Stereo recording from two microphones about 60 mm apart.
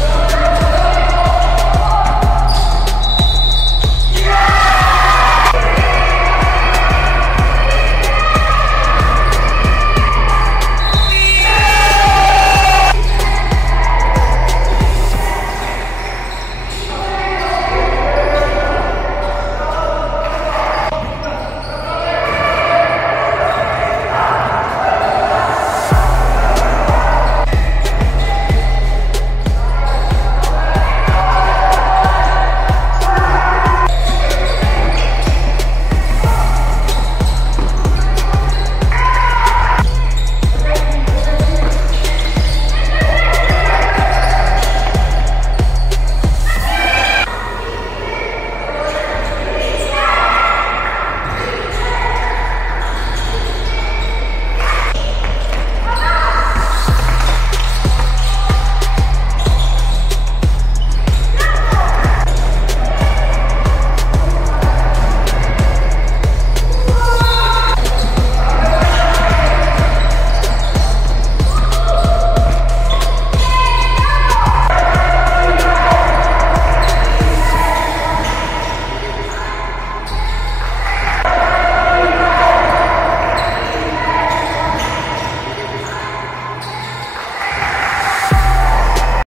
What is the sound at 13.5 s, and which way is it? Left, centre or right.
Music, centre.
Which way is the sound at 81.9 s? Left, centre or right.
Centre.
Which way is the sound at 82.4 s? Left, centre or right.
Centre.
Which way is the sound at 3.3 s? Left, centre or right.
Right.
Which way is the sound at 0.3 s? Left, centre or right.
Centre.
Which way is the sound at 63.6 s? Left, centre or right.
Centre.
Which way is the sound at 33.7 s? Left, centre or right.
Centre.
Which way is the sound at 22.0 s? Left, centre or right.
Left.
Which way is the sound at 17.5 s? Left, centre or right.
Left.